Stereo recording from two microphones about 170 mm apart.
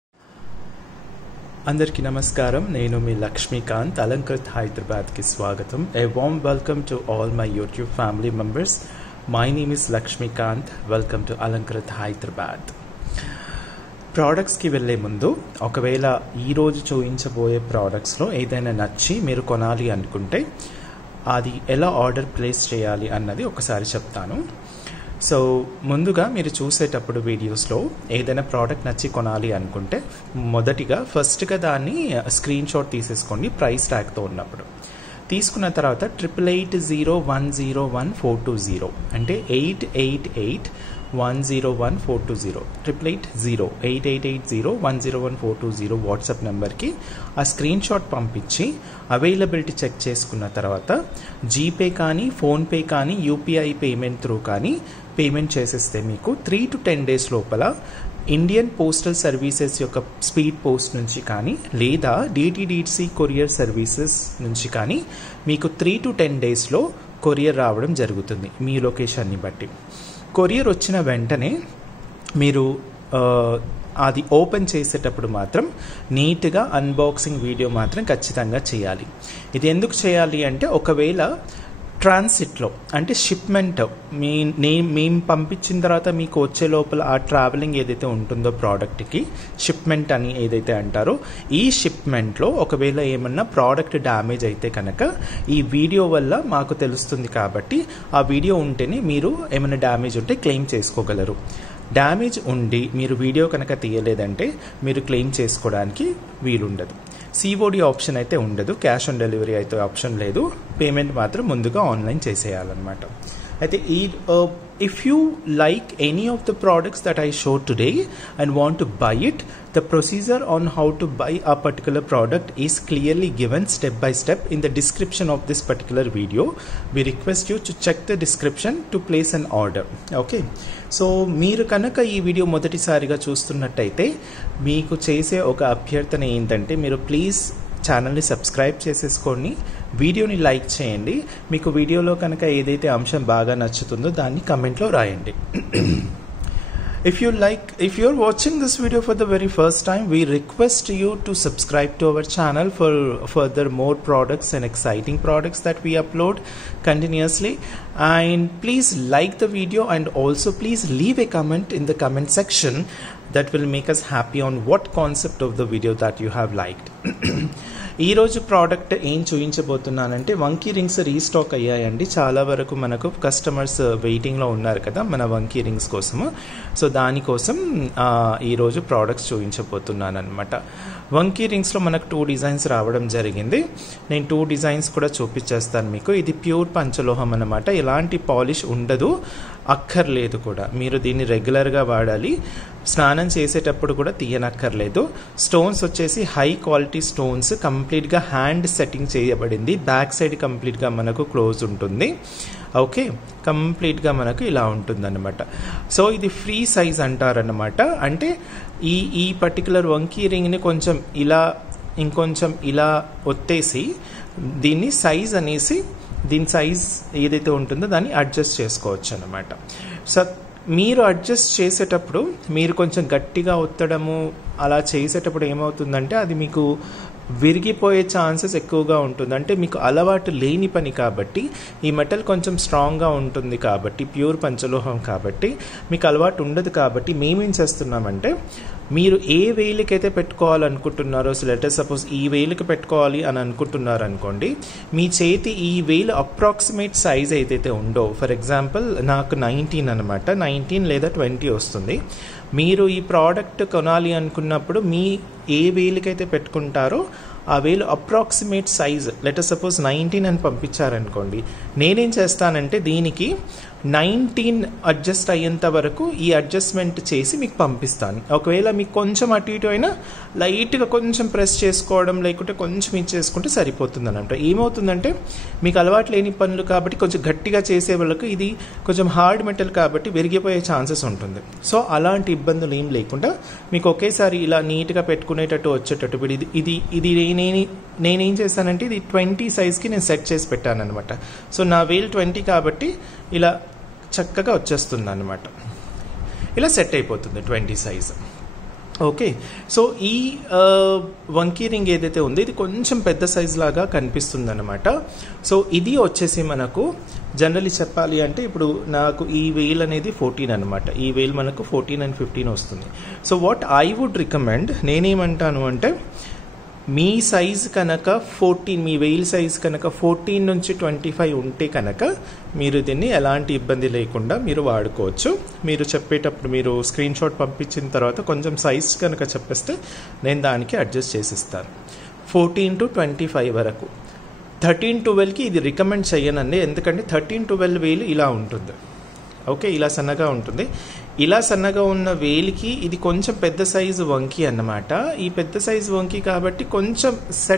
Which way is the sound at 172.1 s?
5° left (ahead or behind).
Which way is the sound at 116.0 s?
Centre (ahead or behind).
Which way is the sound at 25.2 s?
10° left (ahead or behind).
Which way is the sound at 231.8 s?
Centre (ahead or behind).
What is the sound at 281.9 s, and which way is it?
A woman's voice, 5° left (ahead or behind).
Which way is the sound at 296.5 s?
5° left (ahead or behind).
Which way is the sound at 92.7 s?
Centre (ahead or behind).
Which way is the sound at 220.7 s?
10° left (ahead or behind).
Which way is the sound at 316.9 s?
Centre (ahead or behind).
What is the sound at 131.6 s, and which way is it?
Speech, centre (ahead or behind).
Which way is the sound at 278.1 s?
5° left (ahead or behind).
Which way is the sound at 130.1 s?
20° left (ahead or behind).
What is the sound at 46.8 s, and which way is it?
Speech, 5° left (ahead or behind).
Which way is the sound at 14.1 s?
5° left (ahead or behind).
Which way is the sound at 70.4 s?
5° left (ahead or behind).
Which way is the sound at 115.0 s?
5° left (ahead or behind).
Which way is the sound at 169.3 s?
30° left (ahead or behind).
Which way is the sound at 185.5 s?
Centre (ahead or behind).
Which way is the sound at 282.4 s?
20° left (ahead or behind).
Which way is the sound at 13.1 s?
5° left (ahead or behind).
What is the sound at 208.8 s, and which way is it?
A woman's voice, 5° left (ahead or behind).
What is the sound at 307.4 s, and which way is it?
A man's voice, 10° left (ahead or behind).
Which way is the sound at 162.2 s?
Centre (ahead or behind).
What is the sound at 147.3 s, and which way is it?
A man's voice, centre (ahead or behind).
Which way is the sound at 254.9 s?
Centre (ahead or behind).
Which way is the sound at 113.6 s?
20° left (ahead or behind).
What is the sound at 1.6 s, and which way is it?
A man's voice, 5° left (ahead or behind).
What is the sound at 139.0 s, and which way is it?
A man's voice, 10° left (ahead or behind).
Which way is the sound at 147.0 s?
10° left (ahead or behind).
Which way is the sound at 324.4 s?
5° right (ahead or behind).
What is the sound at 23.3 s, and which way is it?
Speech, 5° left (ahead or behind).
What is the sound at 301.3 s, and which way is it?
A woman's voice, 5° left (ahead or behind).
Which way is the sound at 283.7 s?
10° left (ahead or behind).